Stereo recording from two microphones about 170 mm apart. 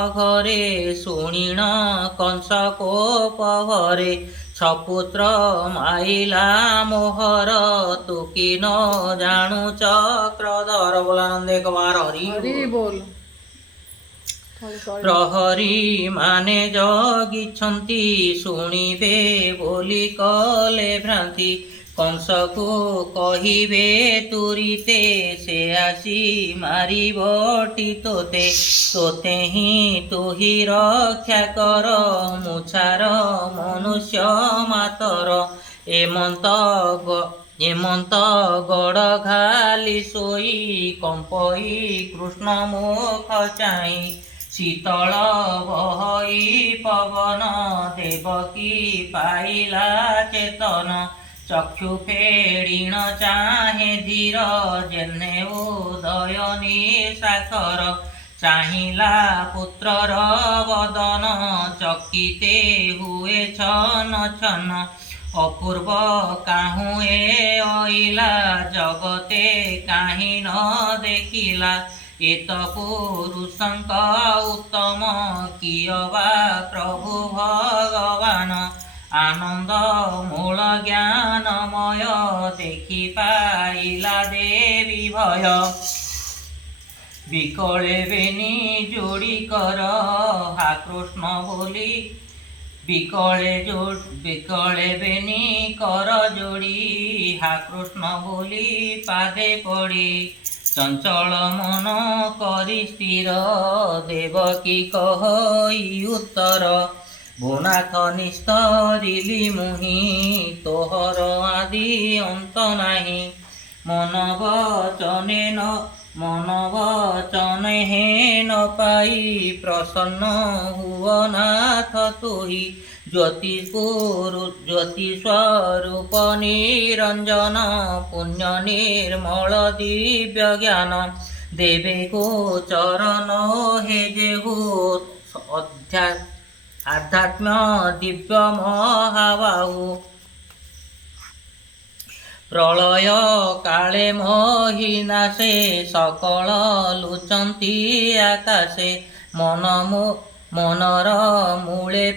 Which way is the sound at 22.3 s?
10° left (ahead or behind).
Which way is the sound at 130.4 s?
10° left (ahead or behind).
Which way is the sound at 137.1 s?
10° left (ahead or behind).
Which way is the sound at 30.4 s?
15° left (ahead or behind).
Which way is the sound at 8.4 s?
5° left (ahead or behind).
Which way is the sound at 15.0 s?
Centre (ahead or behind).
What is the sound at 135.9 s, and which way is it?
Speech, 5° right (ahead or behind).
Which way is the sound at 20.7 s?
15° left (ahead or behind).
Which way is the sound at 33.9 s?
10° left (ahead or behind).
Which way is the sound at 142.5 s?
10° left (ahead or behind).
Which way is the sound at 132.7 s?
10° right (ahead or behind).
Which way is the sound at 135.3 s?
10° right (ahead or behind).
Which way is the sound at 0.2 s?
5° left (ahead or behind).